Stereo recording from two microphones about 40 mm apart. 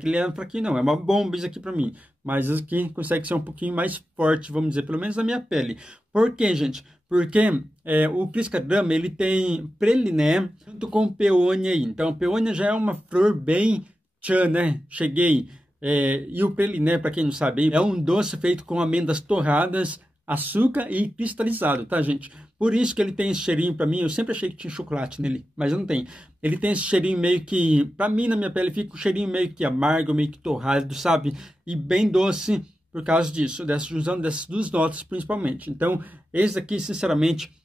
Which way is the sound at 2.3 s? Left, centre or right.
Right.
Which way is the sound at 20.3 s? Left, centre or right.
Right.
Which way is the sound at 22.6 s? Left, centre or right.
Right.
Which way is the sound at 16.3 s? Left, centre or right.
Right.